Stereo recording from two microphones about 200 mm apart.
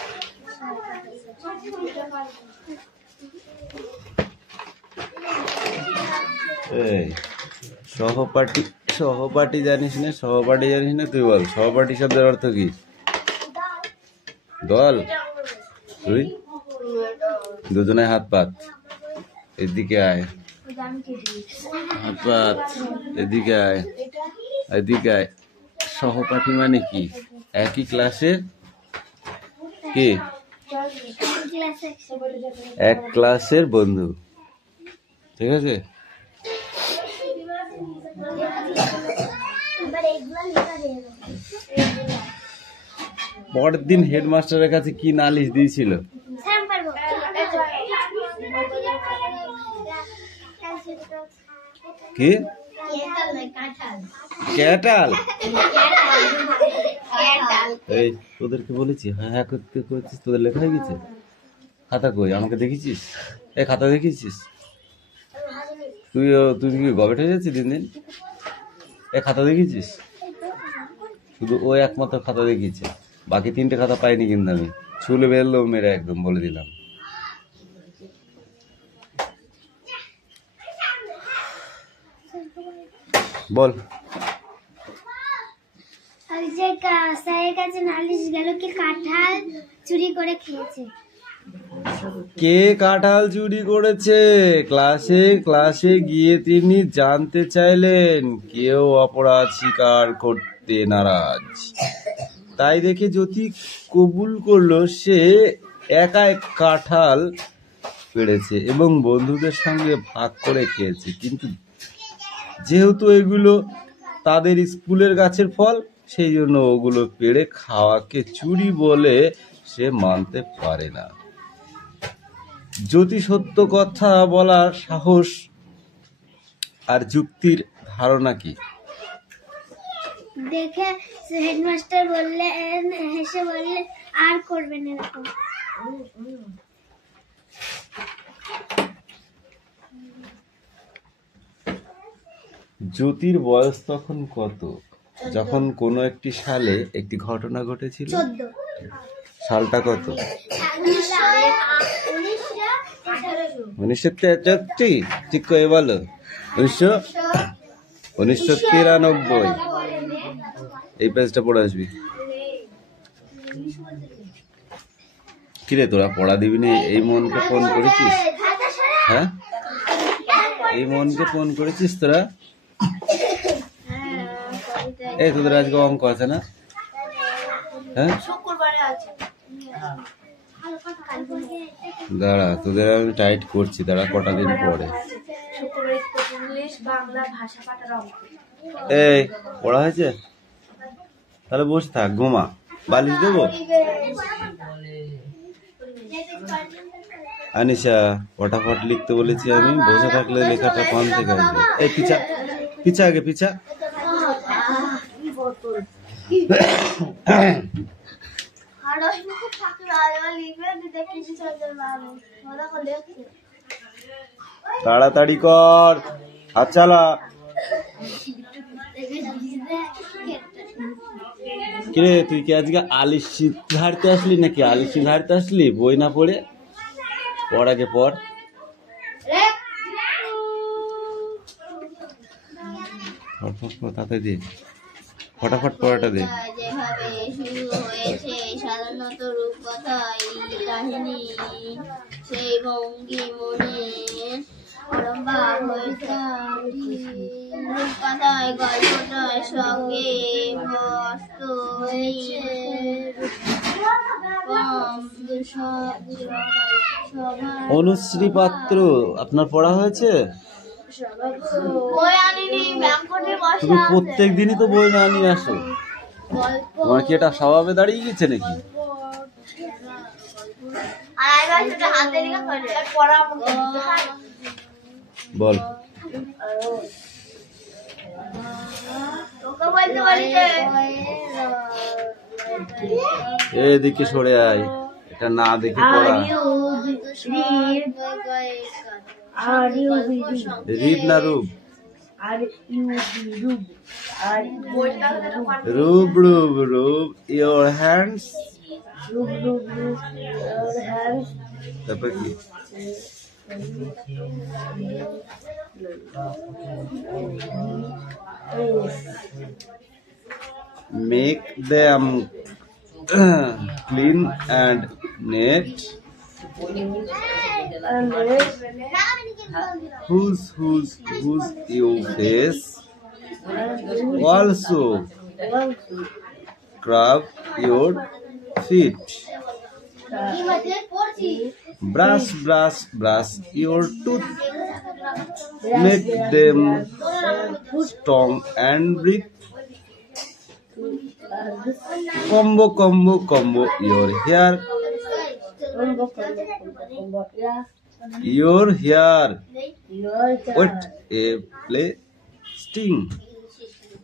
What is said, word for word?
এই সহপাঠী সহপাঠী জানিস না? সহপাঠী জানিস না? তুই বল সহপাঠী শব্দের অর্থ কি? দল। তুই দুজনে হাত পাত, এদিকে আয়। হাত পাত, এদিকে আয়, এদিকে আয়। সহপাঠী মানে কি? একই ক্লাসের কি? এক ক্লাসের বন্ধু। ঠিক আছে? পরের দিন হেডমাস্টারের কাছে কি নালিশ দিয়েছিল? কি? ক্যাটাল। এই তোদেরকে বলেছি হ্যাঁ হ্যাঁ করতে করেছিস, তোদের লেখা হয়ে গেছে? খাতা কই? আমাকে দেখেছিস? এই খাতা দেখেছিস? তুই তুই কি গবেট হয়ে যাচ্ছিস দিন দিন? এই খাতা দেখেছিস? শুধু ও একমাত্র খাতা দেখিয়েছে, বাকি তিনটে খাতা পাইনি কিন্তু আমি। ছুলে বেরলো মেরে একদম বলে দিলাম। বল স্যারের কাছে নালিশ গেল কি কাঁঠাল চুরি করে খেয়েছে। কে কাঁঠাল চুরি করেছে? ক্লাসে ক্লাসে গিয়ে তিনি জানতে চাইলেন, কেউ অপরাধ স্বীকার করতে নারাজ। তাই দেখে জ্যোতি কবুল করলো সে একাই কাঁঠাল পেড়েছে এবং বন্ধুদের সঙ্গে ভাগ করে খেয়েছে। কিন্তু যেহেতু এগুলো তাদের স্কুলের গাছের ফল, সেই জন্য ওগুলো পেড়ে খাওয়াকে চুরি বলে সে মানতে পারে না। জ্যোতি সত্য কথা বলার সাহস আর যুক্তির ধারণা কি? দেখে হেডমাস্টার বললেন, হেসে বললেন আর করবেন এরকম। জ্যোতির বয়স তখন কত? যখন কোনো একটি সালে একটি ঘটনা ঘটেছিল। সালটা কত? উনিশশো তেষট্টি। ঠিক করে বলো। উনিশশো উনিশশো তিরানব্বই। এই পেজটা পড়ে আসবি। কিরে তোরা পড়া দিবি না? এই মনকে ফোন করেছিস? হ্যাঁ এই মনকে ফোন করেছিস তোরা? এই তোদের আজকে অঙ্ক আছে না? হ্যাঁ দাঁড়া, তোদের আমি টাইট করছি, দাঁড়া কটা দিন পরে। এই পড়া হয়েছে? তাহলে বসে থাক, ঘুমা। বালিশ দেবো? আনিশা ফটাফট লিখতে বলেছি আমি, বসে থাকলে লেখাটা কম থেকে আসবে। এই পিছা পিছা আগে পিছা। তাড়াতাড়ি কর, হাত চালা। কিরে তুই কি আজকে আলিশি ধারতে আসলি নাকি? আলিশি ধারতে আসলি বই না পড়ে? পর আগে পর। তাতে দে, ফটাফট পড়াটা দে। যেভাবে শুরু হয়েছে সাধারণত রূপকথার কাহিনী, সেই ভঙ্গি মনে আরম্ভাব হয়েছে রূপকথায় গল্পটার সঙ্গে বস্ত হয়েছে অনুশ্রী পাত্র। আপনার পড়া হয়েছে? তুমি প্রত্যেক দিনই তো বই না নিয়ে আসো, তোমার কি এটা স্বভাবে দাঁড়িয়ে গেছে নাকি? বল। এদিকে সরে আয়, এটা না দেখে পড়া। রিব না রূপ? রূপ রূপ রূপ ইয়োর হ্যান্ডস। তারপর কি? Make them clean and net. Whose whose whose you face also scrub your feet. Brush brush brush your tooth. Make them strong and breathe. Combo combo combo your hair. Your hair. What a play sting.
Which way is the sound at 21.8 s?
60° left (ahead or behind).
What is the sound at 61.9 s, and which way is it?
Speech, 55° left (ahead or behind).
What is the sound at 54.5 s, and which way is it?
Speech, 45° left (ahead or behind).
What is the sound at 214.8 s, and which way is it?
Speech, 15° left (ahead or behind).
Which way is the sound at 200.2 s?
30° left (ahead or behind).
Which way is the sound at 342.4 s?
25° left (ahead or behind).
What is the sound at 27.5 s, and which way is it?
A man's voice, 50° left (ahead or behind).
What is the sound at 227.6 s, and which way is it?
A man's voice, 55° left (ahead or behind).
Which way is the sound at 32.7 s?
10° left (ahead or behind).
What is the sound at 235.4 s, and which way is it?
Speech, 50° left (ahead or behind).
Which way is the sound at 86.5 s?
10° right (ahead or behind).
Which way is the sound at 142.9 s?
35° left (ahead or behind).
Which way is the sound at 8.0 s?
25° left (ahead or behind).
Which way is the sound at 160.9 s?
35° left (ahead or behind).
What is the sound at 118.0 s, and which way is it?
A man's voice, 30° left (ahead or behind).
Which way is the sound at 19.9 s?
55° left (ahead or behind).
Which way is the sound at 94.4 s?
30° left (ahead or behind).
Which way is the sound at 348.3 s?
25° left (ahead or behind).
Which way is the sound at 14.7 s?
50° left (ahead or behind).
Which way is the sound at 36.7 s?
15° left (ahead or behind).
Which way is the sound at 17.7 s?
55° left (ahead or behind).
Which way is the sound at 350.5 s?
25° left (ahead or behind).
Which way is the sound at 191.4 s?
10° right (ahead or behind).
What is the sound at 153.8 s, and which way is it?
Speech, 15° left (ahead or behind).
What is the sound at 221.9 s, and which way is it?
A man's voice, 55° left (ahead or behind).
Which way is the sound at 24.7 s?
65° left (ahead or behind).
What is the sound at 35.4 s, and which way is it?
A man's voice, 25° left (ahead or behind).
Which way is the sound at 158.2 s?
40° left (ahead or behind).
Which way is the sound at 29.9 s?
30° left (ahead or behind).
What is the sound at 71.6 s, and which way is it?
Speech, 60° left (ahead or behind).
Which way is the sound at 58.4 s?
60° left (ahead or behind).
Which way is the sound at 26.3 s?
65° left (ahead or behind).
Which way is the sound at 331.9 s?
25° left (ahead or behind).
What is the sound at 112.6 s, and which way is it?
Speech, 30° left (ahead or behind).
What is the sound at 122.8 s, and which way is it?
A man's voice, 35° left (ahead or behind).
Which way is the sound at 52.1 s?
45° left (ahead or behind).